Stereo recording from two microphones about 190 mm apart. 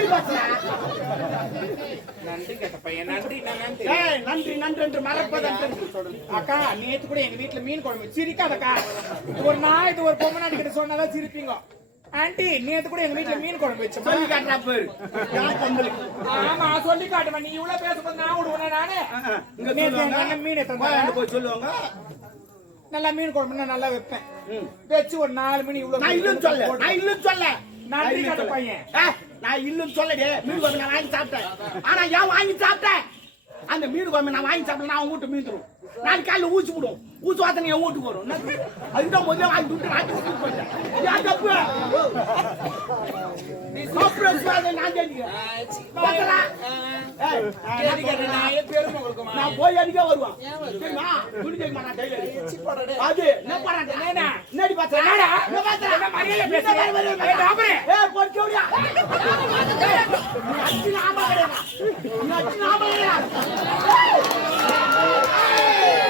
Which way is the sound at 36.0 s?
10° left (ahead or behind).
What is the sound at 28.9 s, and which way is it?
Speech, 10° left (ahead or behind).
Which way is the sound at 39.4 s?
10° left (ahead or behind).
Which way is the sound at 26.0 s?
10° left (ahead or behind).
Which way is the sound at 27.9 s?
15° right (ahead or behind).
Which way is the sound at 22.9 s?
20° right (ahead or behind).